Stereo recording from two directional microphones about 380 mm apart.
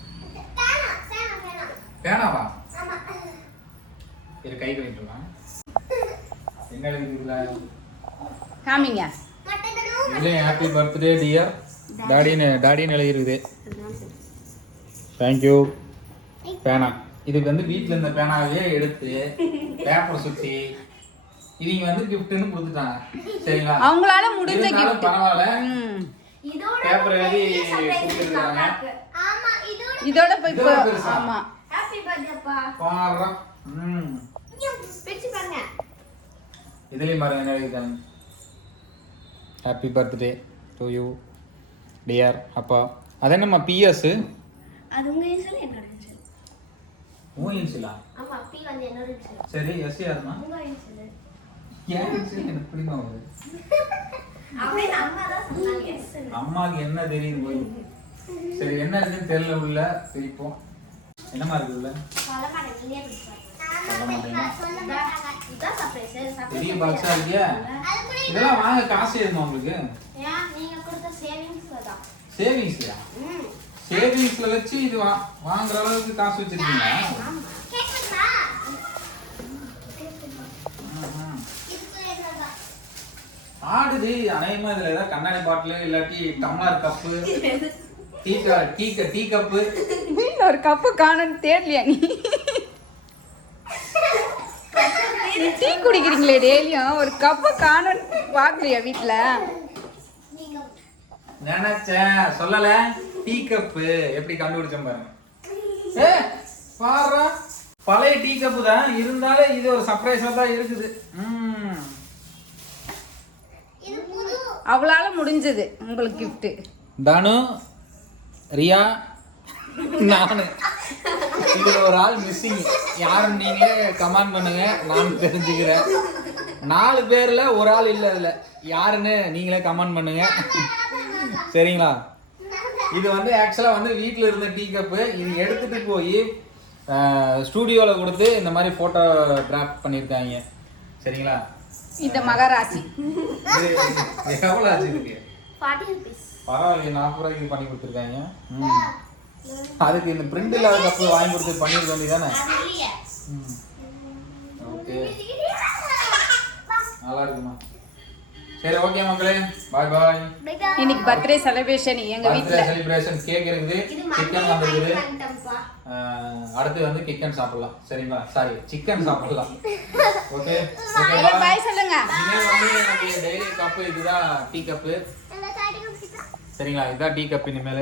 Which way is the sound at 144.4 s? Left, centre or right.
Right.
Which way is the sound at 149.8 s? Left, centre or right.
Centre.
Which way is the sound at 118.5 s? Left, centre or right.
Centre.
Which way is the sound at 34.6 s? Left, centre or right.
Centre.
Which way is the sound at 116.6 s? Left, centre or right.
Centre.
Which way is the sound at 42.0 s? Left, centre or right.
Centre.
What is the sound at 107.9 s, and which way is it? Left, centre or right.
A woman's voice, centre.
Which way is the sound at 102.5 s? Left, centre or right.
Centre.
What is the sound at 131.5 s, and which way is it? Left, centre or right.
A man's voice, centre.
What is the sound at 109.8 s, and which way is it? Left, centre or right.
A woman's voice, centre.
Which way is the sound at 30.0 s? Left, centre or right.
Centre.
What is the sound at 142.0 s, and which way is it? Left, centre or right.
A woman's voice, centre.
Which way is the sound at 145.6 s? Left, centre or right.
Centre.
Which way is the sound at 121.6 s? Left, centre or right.
Centre.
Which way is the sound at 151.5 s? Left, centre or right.
Centre.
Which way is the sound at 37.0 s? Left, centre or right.
Centre.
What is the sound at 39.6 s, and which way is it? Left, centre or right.
Speech, centre.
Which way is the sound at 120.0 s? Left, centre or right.
Centre.